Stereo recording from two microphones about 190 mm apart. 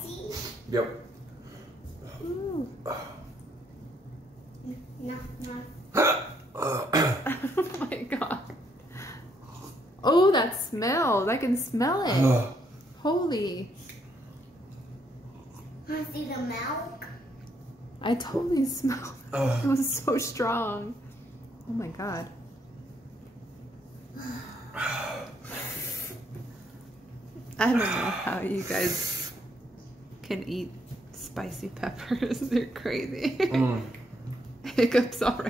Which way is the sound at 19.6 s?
15° left (ahead or behind).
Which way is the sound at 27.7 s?
5° right (ahead or behind).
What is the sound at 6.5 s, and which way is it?
Throat clearing, 15° right (ahead or behind).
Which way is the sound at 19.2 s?
5° right (ahead or behind).